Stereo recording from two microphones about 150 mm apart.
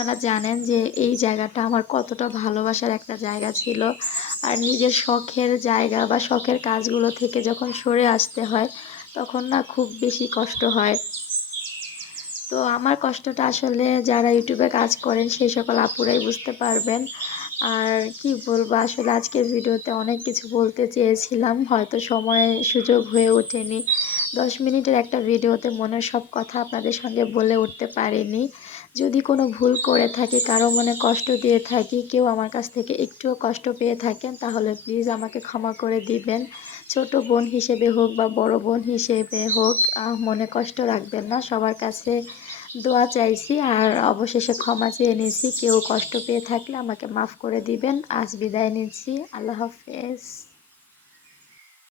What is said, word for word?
আপনারা জানেন যে এই জায়গাটা আমার কতটা ভালোবাসার একটা জায়গা ছিল। আর নিজের শখের জায়গা বা শখের কাজগুলো থেকে যখন সরে আসতে হয় তখন না খুব বেশি কষ্ট হয়। তো আমার কষ্টটা আসলে যারা ইউটিউবে কাজ করেন সেই সকল আপুরাই বুঝতে পারবেন। আর কি বলবো, আসলে আজকের ভিডিওতে অনেক কিছু বলতে চেয়েছিলাম, হয়তো সময় সুযোগ হয়ে ওঠেনি। দশ মিনিটের একটা ভিডিওতে মনের সব কথা আপনাদের সঙ্গে বলে উঠতে পারিনি। যদি কোনো ভুল করে থাকি, কারো মনে কষ্ট দিয়ে থাকি, কেউ আমার কাছ থেকে একটুও কষ্ট পেয়ে থাকেন, তাহলে প্লিজ আমাকে ক্ষমা করে দিবেন। ছোট বোন হিসেবে হোক বা বড় বোন হিসেবে হোক, মনে কষ্ট রাখবেন না। সবার কাছে দোয়া চাইছি আর অবশেষে ক্ষমা চেয়ে নিয়েছি। কেউ কষ্ট পেয়ে থাকলে আমাকে মাফ করে দিবেন। আজ বিদায় নিচ্ছি। আল্লাহ হাফেজ।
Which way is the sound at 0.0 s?
45° left (ahead or behind).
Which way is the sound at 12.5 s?
45° left (ahead or behind).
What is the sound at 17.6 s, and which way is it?
Speech, 40° left (ahead or behind).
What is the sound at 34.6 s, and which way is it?
A woman's voice, 40° left (ahead or behind).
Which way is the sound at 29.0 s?
35° left (ahead or behind).